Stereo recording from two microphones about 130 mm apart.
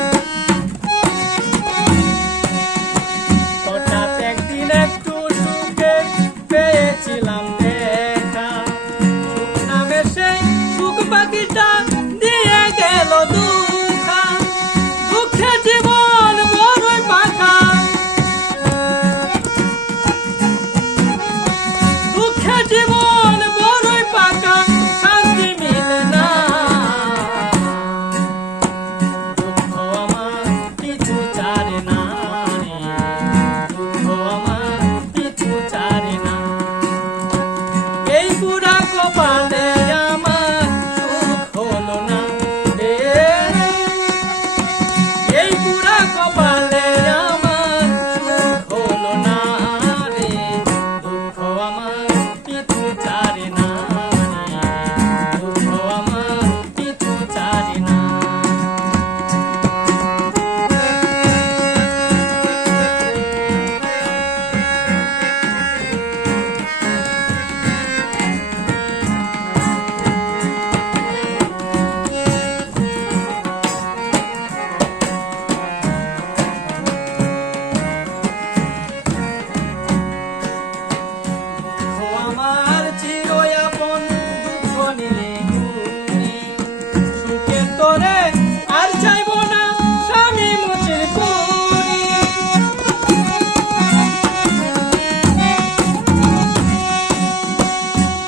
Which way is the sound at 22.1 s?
5° left (ahead or behind).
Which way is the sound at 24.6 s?
25° left (ahead or behind).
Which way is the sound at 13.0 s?
25° left (ahead or behind).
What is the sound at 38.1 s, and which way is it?
Music, 5° left (ahead or behind).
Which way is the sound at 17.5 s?
25° left (ahead or behind).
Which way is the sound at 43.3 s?
25° left (ahead or behind).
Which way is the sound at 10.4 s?
25° left (ahead or behind).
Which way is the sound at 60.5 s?
25° left (ahead or behind).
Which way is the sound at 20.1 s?
25° left (ahead or behind).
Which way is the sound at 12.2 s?
5° left (ahead or behind).